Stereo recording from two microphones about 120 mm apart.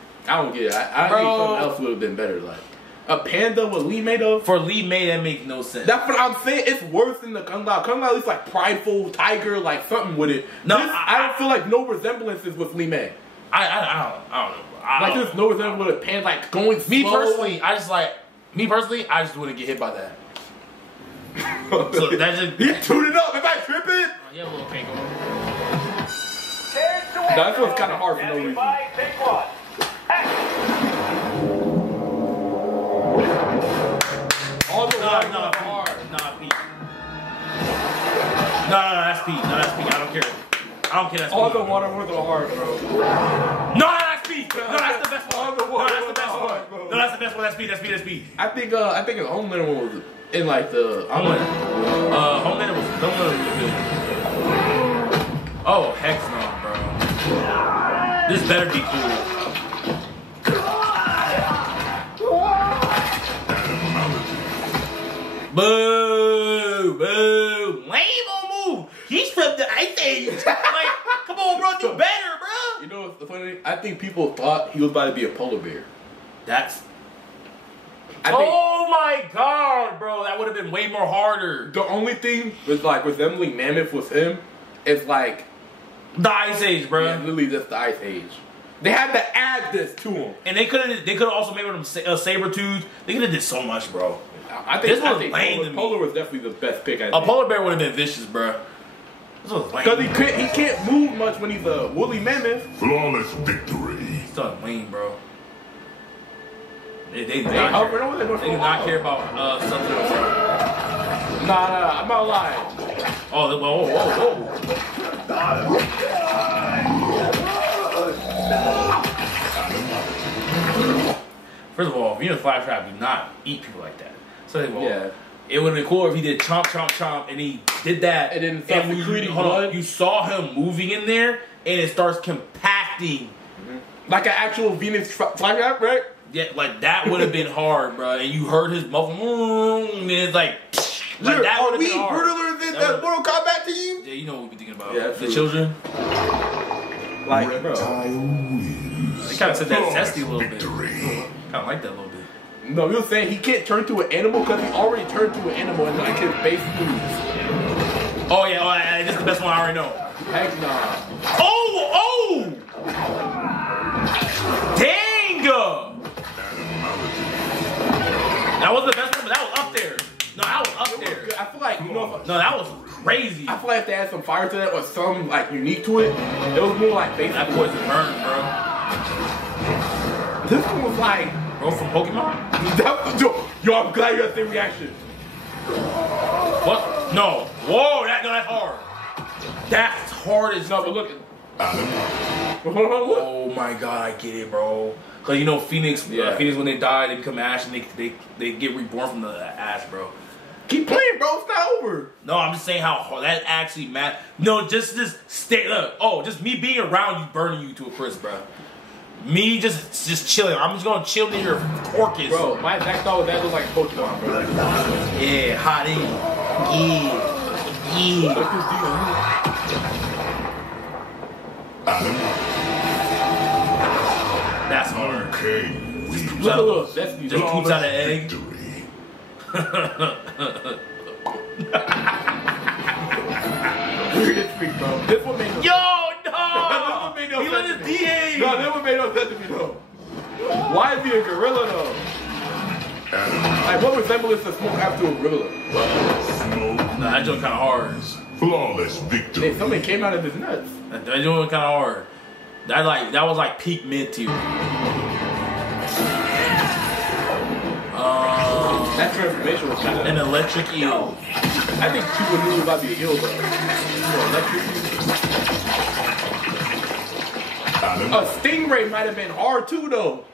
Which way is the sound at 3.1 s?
10° left (ahead or behind).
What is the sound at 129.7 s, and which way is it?
A man's voice, 5° right (ahead or behind).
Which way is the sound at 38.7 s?
10° right (ahead or behind).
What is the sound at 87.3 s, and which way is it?
A man's voice, 10° left (ahead or behind).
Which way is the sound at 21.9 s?
Centre (ahead or behind).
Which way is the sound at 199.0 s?
5° right (ahead or behind).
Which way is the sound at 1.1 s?
5° right (ahead or behind).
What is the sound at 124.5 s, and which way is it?
A man's voice, 10° right (ahead or behind).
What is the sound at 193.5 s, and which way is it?
Speech, 10° right (ahead or behind).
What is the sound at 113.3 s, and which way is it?
A man's voice, 10° right (ahead or behind).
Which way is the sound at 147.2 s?
10° left (ahead or behind).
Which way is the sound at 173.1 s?
5° right (ahead or behind).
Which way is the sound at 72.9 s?
10° left (ahead or behind).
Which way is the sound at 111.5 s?
10° left (ahead or behind).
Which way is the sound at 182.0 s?
5° right (ahead or behind).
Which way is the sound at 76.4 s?
10° right (ahead or behind).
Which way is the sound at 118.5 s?
35° left (ahead or behind).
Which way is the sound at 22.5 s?
10° left (ahead or behind).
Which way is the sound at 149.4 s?
5° right (ahead or behind).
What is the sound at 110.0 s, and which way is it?
Speech, 35° left (ahead or behind).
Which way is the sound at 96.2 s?
10° left (ahead or behind).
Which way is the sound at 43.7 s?
5° right (ahead or behind).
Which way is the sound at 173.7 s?
10° left (ahead or behind).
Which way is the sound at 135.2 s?
10° left (ahead or behind).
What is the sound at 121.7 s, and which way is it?
A man's voice, 5° right (ahead or behind).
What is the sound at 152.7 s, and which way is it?
A man's voice, 10° left (ahead or behind).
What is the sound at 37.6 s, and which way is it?
Music, 25° left (ahead or behind).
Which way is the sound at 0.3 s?
10° left (ahead or behind).